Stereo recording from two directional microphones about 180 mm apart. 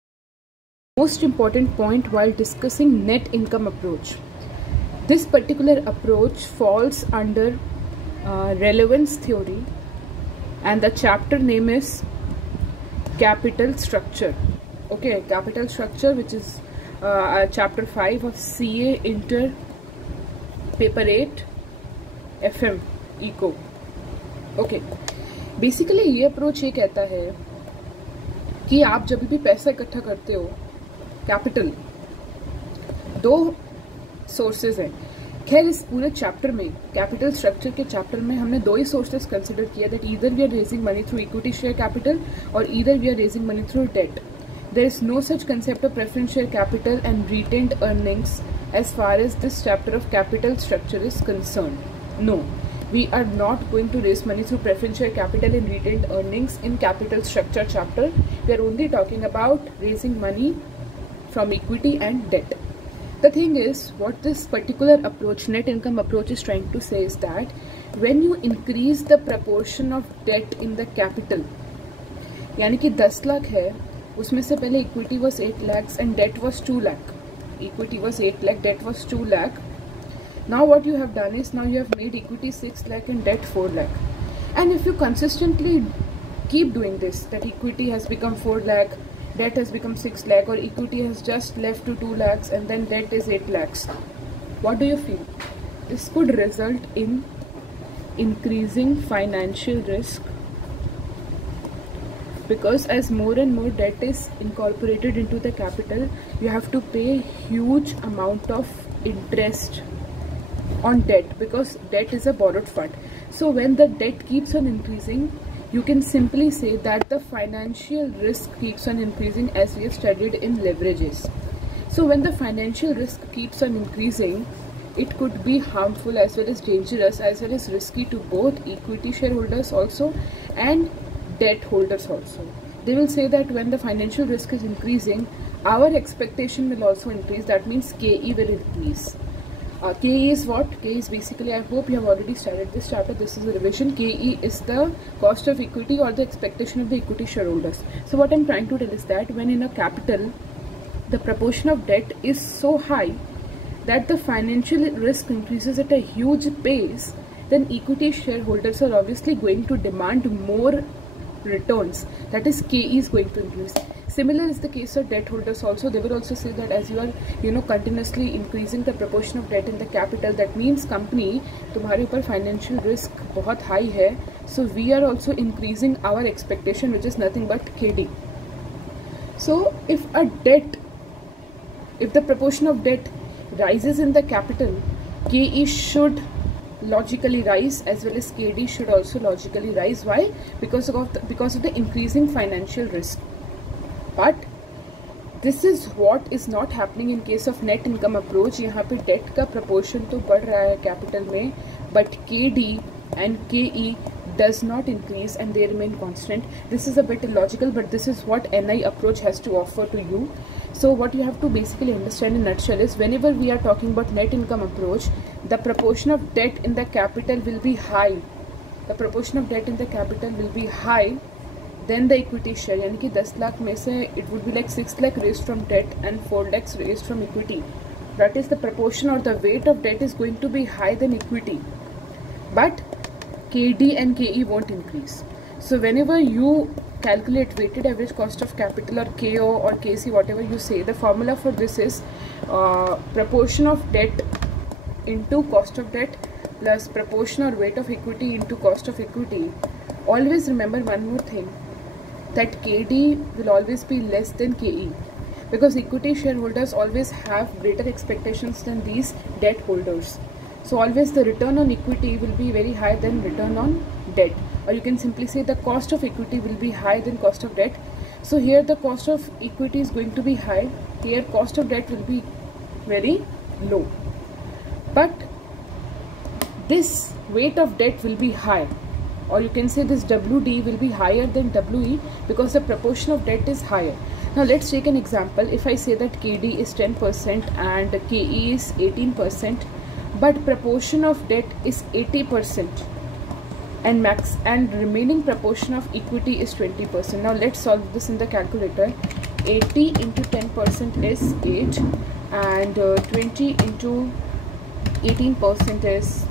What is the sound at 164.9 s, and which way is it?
A woman's voice, 20° right (ahead or behind).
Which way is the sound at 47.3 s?
20° right (ahead or behind).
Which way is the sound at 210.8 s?
25° right (ahead or behind).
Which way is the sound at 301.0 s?
15° right (ahead or behind).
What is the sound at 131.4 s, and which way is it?
A woman's voice, 20° right (ahead or behind).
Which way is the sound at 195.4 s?
20° right (ahead or behind).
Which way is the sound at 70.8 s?
20° right (ahead or behind).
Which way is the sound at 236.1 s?
25° right (ahead or behind).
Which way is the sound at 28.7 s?
20° right (ahead or behind).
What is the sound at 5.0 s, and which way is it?
A woman's voice, 20° right (ahead or behind).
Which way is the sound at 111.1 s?
15° right (ahead or behind).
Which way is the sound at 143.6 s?
20° right (ahead or behind).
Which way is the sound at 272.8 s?
15° right (ahead or behind).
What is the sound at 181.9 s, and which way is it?
Speech, 20° right (ahead or behind).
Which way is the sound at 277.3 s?
25° right (ahead or behind).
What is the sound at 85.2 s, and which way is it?
A woman's voice, 20° right (ahead or behind).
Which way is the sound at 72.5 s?
20° right (ahead or behind).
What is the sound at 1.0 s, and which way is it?
A woman's voice, 15° right (ahead or behind).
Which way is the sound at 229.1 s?
20° right (ahead or behind).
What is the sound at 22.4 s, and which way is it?
A woman's voice, 15° right (ahead or behind).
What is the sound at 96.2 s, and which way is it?
A woman's voice, 15° right (ahead or behind).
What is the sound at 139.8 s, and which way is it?
A woman's voice, 20° right (ahead or behind).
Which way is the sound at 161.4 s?
15° right (ahead or behind).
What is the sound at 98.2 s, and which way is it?
A woman's voice, 10° right (ahead or behind).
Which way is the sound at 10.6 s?
10° right (ahead or behind).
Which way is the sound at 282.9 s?
20° right (ahead or behind).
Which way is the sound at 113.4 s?
15° right (ahead or behind).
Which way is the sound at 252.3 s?
25° right (ahead or behind).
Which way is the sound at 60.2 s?
15° right (ahead or behind).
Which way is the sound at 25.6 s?
20° right (ahead or behind).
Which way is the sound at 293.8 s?
20° right (ahead or behind).